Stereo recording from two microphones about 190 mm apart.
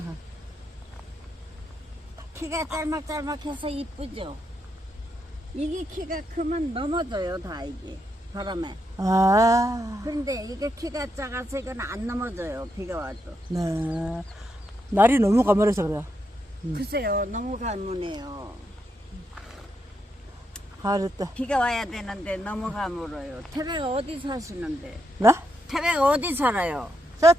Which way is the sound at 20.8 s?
20° right (ahead or behind).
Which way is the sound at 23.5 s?
20° right (ahead or behind).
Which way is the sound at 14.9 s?
10° right (ahead or behind).